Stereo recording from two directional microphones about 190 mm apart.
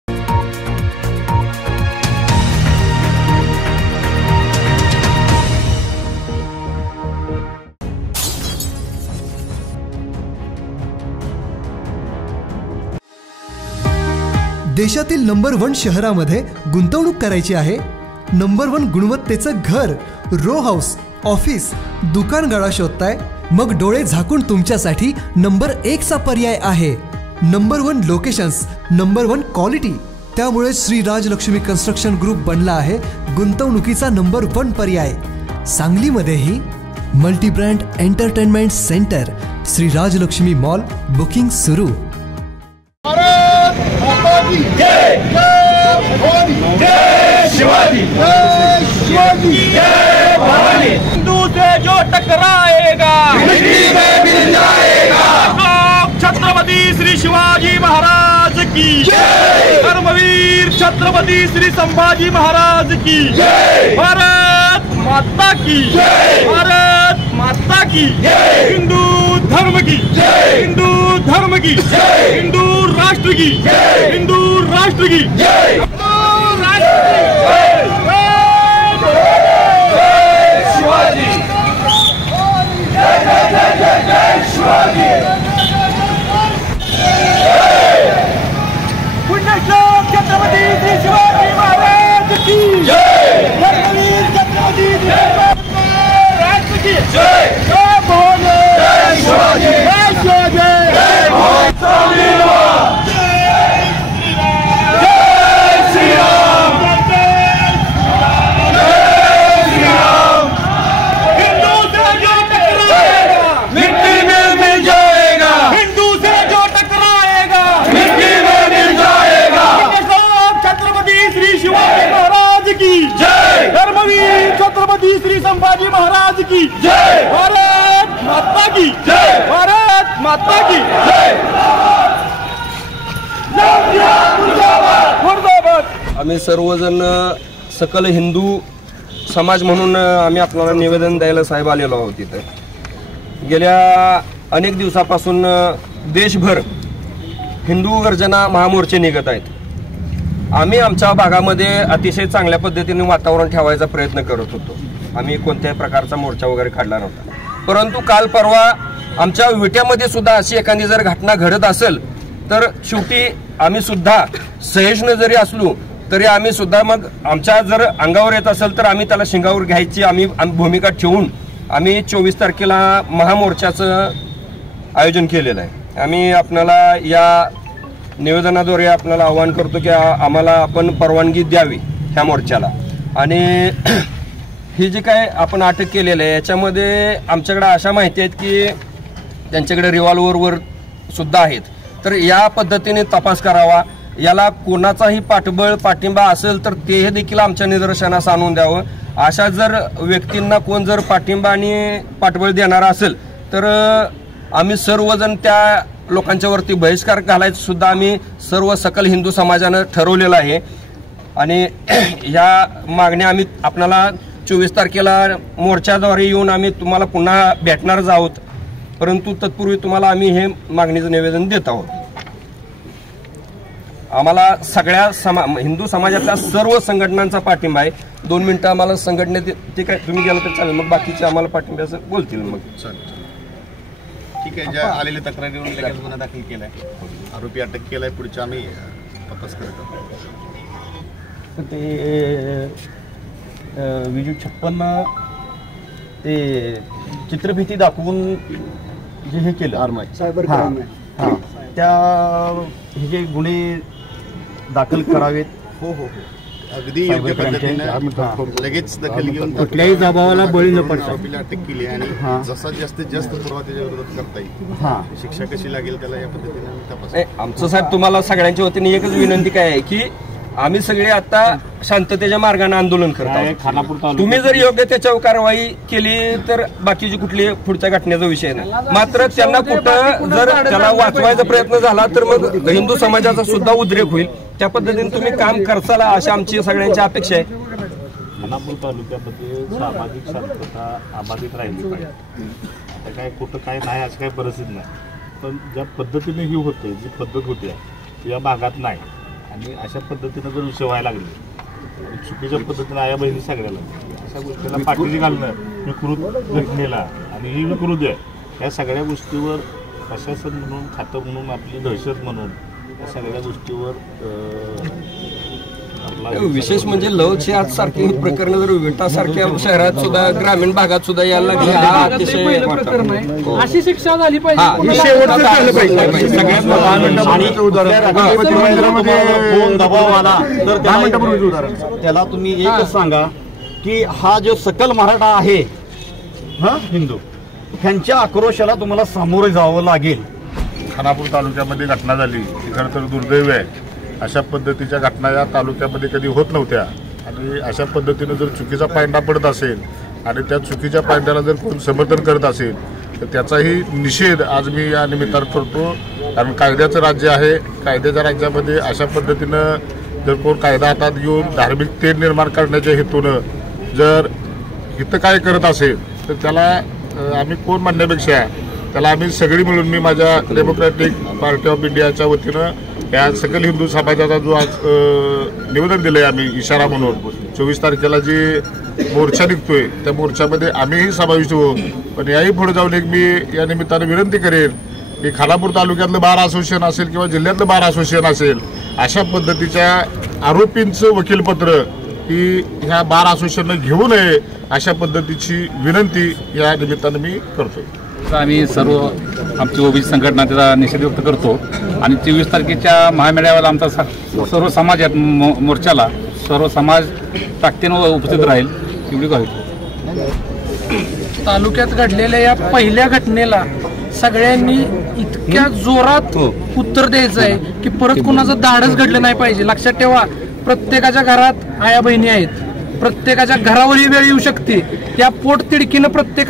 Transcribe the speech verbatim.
देशातील number one शहरामध्ये गुंतवणूक करायची आहे? नंबर वन गुणवत्तेचं घर, रो हाऊस, ऑफिस, दुकान गाळा शोधताय? मग डोळे झाकून तुमच्यासाठी नंबर एक चा पर्याय आहे. Number one locations, number one quality. त्यामुळे श्री राजलक्ष्मी कन्स्ट्रक्शन ग्रुप बनला आहे गुंतवणुकीचा नंबर वन पर्याय. सांगलीमध्येही multi brand entertainment centre, Shri Rajalakshmi mall, booking सुरू. जय जय शिवाजी, जय शिवाजी, जय भवानी. हिंदू से जो टकराएगा मिट्टी में मिल जाएगा. छत्रपति श्री शिवाजी महाराज की जय. धर्मवीर छत्रपति श्री संभाजी महाराज की जय. भारत माता की जय. भारत माता की जय. हिंदू धर्म की जय. हिंदू धर्म की जय. हिंदू राष्ट्र की जय. हिंदू राष्ट्र की जय. शिवाजी जय जय जय जय जय शिवाजी. पुण्यश्लोक छत्रपति श्री शिवाजी महाराज की जय. धर्मवीर छत्रपति राष्ट्र की जय. जय भोले, जय शिवाजी, जय शिवाजी, जय भोले. श्री संभाजी महाराज की जय. भारत माता की जय. भारत माता की जय. आम्ही सर्वजण सकल हिंदू समाज म्हणून आम्ही आपल्याला निवेदन द्यायला साहेब आलेलो आहोत. तिथे गेल्या अनेक दिवसापासून देशभर हिंदू गर्जना महामोर्चे निघत आहेत. आम्ही आमच्या भागामध्ये अतिशय चांगल्या पद्धतीने वातावरण ठेवायचा प्रयत्न करत होतो. आम्ही कोणत्याही प्रकारचा मोर्चा वगैरे काढला नव्हता. परंतु काल परवा आमच्या विट्यामध्ये सुद्धा अशी एखादी जर घटना घडत असेल तर शेवटी आम्ही सुद्धा सहिष्णू जरी असलो तरी आम्ही सुद्धा मग आमच्या जर अंगावर येत असेल तर आम्ही त्याला शिंगावर घ्यायची आम्ही भूमिका ठेवून आम्ही चोवीस तारखेला महामोर्चाचं आयोजन केलेलं आहे. आम्ही आपल्याला या निवेदनाद्वारे आपल्याला आवाहन करतो की आम्हाला आपण परवानगी द्यावी ह्या मोर्चाला. आणि ही जी काय आपण अटक केलेलं आहे याच्यामध्ये आमच्याकडे अशा माहिती आहेत की त्यांच्याकडे रिव्हॉल्व्हरवर सुद्धा आहेत. तर या पद्धतीने तपास करावा. याला कोणाचाही पाठबळ पाठिंबा असेल तर ते देखील आमच्या निदर्शनास आणून द्यावं. अशा जर व्यक्तींना कोण जर पाठिंबा आणि पाठबळ देणारा असेल तर आम्ही सर्वजण त्या लोकांच्यावरती बहिष्कार घालायचं सुद्धा आम्ही सर्व सकल हिंदू समाजानं ठरवलेलं आहे. आणि ह्या मागण्या आम्ही आपल्याला चोवीस तारखेला मोर्चाद्वारे येऊन आम्ही तुम्हाला पुन्हा भेटणारच आहोत. परंतु तत्पूर्वी तुम्हाला आम्ही हे मागणीचं निवेदन देत आहोत. आम्हाला सगळ्या समा हिंदू समाजातल्या सर्व संघटनांचा पाठिंबा आहे। दोन मिनिटं आम्हाला संघटनेत ते काय तुम्ही गेलं तर चालेल, मग बाकीचे आम्हाला पाठिंब्याचं बोलतील मग ठीक आहे। ज्या आलेल्या तक्रारीवरून लगेच गुन्हा दाखल केलाय, आरोपी अटक केलाय, पुढच्या आम्ही तपास करतो। ते विजू छप्पन ते चित्रफिती दाखवून जे हे केलं सायबर क्राईम हां त्या हे जे गुन्हे दाखल करावेत। हो हो अगदी योग्य पद्धतीने लगेच दखल घेऊन कुठल्याही दबावाला बळी न पडता आरोपीला अटक केली आणि जसा जास्तीत जास्त पुरावा त्याच्या विरोधात करता येईल, हां शिक्षा कशी लागेल त्याला या पद्धतीने आम्ही तपास। आमचं साहेब तुम्हाला सगळ्यांच्या वतीने एकच विनंती काय आहे की आम्ही सगळे आता शांततेच्या मार्गाने आंदोलन करत आहोत। तुम्ही जर योग्य त्याच्यावर कारवाई केली तर बाकीची कुठली पुढच्या घटनेचा विषय नाही, मात्र त्यांना कुठं जर त्याला वाचवायचा प्रयत्न झाला तर मग हिंदू समाजाचा सुद्धा उद्रेक होईल। त्या पद्धतीने तुम्ही काम करसाल अशी आमची सगळ्यांची अपेक्षा आहे। खानापूर तालुक्यामध्ये सामाजिक शांतता अबाधित राहिली पाहिजे, आता काय कुठं काय नाही असं काही परिस्थिती नाही, पण ज्या पद्धतीने ही होते जी पद्धत होती या भागात नाही आणि अशा पद्धतीनं जर विषय व्हायला लागले आणि चुकीच्या पद्धतीने आया बहिणी सगळ्याला अशा गोष्टीला पाठीशी घालणं विकृत घटनेला आणि ही विकृती आहे, या सगळ्या गोष्टीवर प्रशासन म्हणून खातं म्हणून आपली दहशत म्हणून या सगळ्या गोष्टीवर विशेष म्हणजे लवची आज सारखी प्रकरण जर विटासारख्या शहरात सुद्धा ग्रामीण भागात सुद्धा यायला लागली हा अतिशय अशी शिक्षा झाली पाहिजे। त्याला तुम्ही एकच सांगा की हा जो सकल मराठा आहे हा हिंदू ह्यांच्या आक्रोशाला तुम्हाला सामोरे जावं लागेल। खानापूर तालुक्यामध्ये घटना झाली खरं तर दुर्दैव आहे। अशा पद्धतीच्या घटना या तालुक्यामध्ये कधी होत नव्हत्या आणि अशा पद्धतीने जर चुकीचा पायंडा पडत असेल आणि त्या चुकीच्या पायंड्याला जर कोण समर्थन करत असेल तर त्याचाही निषेध आज मी या निमित्तानं करतो, कारण कायद्याचं राज्य आहे। कायद्याच्या राज्यामध्ये अशा पद्धतीनं जर कोण कायदा हातात घेऊन धार्मिक तेढ निर्माण करण्याच्या हेतूनं जर हित काय करत असेल तर त्याला आम्ही कोण म्हणण्यापेक्षा त्याला आम्ही सगळी मिळून मी माझ्या डेमोक्रॅटिक पार्टी ऑफ इंडियाच्या वतीनं या सकल हिंदू समाजाचा जो आज निवेदन दिलं आहे आम्ही इशारा म्हणून चोवीस तारखेला जे मोर्चा निघतोय त्या मोर्चामध्ये आम्हीही समाविष्ट होऊ। पण याही पुढे जाऊन एक मी या निमित्तानं विनंती करेन की खानापूर तालुक्यातलं बार असोसिएशन असेल किंवा जिल्ह्यातलं बार असोसिएशन असेल अशा पद्धतीच्या आरोपींचं वकीलपत्र ही ह्या बार असोसिएशननं घेऊ नये अशा पद्धतीची विनंती या निमित्तानं मी करतो। आम्ही सर्व आमची ओबीसी संघटना त्याचा निषेध व्यक्त करतो आणि चोवीस तारखेच्या महामेळाव्याला आमचा सर्व समाज मोर्चाला सर्व समाज ताकदीनं उपस्थित राहील एवढी कळतो। तालुक्यात घडलेल्या या पहिल्या घटनेला सगळ्यांनी इतक्या जोरात उत्तर द्यायचं आहे की परत कोणाचं धाडस घडलं नाही पाहिजे। लक्षात ठेवा प्रत्येकाच्या घरात आया बहिणी आहेत, प्रत्येकाच्या घरावरही वेळ येऊ शकते, त्या पोट तिडकीनं प्रत्येक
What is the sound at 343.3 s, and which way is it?
Speech, 5° right (ahead or behind).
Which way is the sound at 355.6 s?
Centre (ahead or behind).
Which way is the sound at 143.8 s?
5° right (ahead or behind).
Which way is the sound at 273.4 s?
35° right (ahead or behind).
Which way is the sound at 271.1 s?
10° left (ahead or behind).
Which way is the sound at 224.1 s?
10° left (ahead or behind).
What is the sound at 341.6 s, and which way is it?
Speech, centre (ahead or behind).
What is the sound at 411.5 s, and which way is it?
Speech, centre (ahead or behind).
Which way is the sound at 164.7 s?
15° left (ahead or behind).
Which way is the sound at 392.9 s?
Centre (ahead or behind).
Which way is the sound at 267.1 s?
5° left (ahead or behind).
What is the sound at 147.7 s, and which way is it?
A man's voice, 10° left (ahead or behind).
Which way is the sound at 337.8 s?
10° left (ahead or behind).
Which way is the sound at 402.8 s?
5° left (ahead or behind).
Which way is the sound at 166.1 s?
15° left (ahead or behind).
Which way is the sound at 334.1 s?
35° left (ahead or behind).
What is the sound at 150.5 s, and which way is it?
A man's voice, 10° left (ahead or behind).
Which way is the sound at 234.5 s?
Centre (ahead or behind).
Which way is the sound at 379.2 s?
Centre (ahead or behind).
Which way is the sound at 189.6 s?
5° left (ahead or behind).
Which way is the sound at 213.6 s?
10° left (ahead or behind).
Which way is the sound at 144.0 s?
10° left (ahead or behind).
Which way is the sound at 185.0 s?
5° left (ahead or behind).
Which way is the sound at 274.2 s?
10° left (ahead or behind).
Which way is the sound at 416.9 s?
5° left (ahead or behind).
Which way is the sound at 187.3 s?
10° left (ahead or behind).